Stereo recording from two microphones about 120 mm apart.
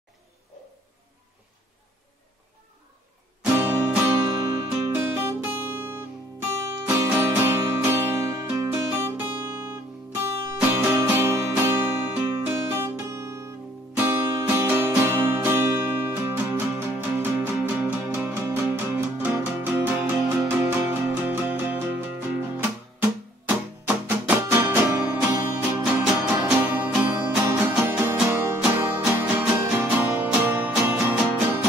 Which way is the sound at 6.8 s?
20° right (ahead or behind).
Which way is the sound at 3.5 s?
15° right (ahead or behind).